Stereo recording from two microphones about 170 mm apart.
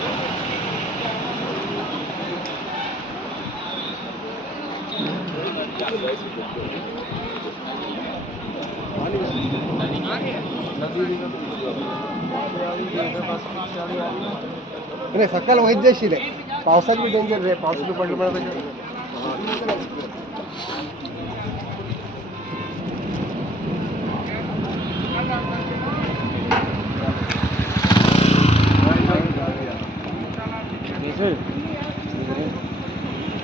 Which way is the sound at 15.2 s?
50° right (ahead or behind).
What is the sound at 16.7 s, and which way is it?
A man's voice, 45° right (ahead or behind).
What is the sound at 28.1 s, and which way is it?
Vehicle, 35° left (ahead or behind).